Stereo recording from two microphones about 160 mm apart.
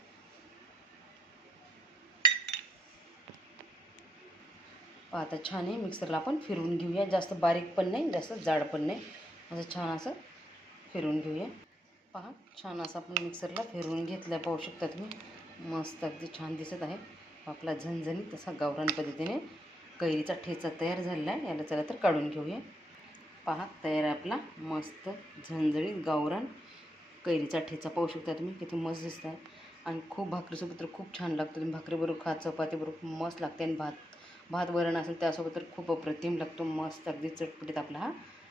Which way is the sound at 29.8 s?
Centre (ahead or behind).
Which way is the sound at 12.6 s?
Centre (ahead or behind).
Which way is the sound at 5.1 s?
Centre (ahead or behind).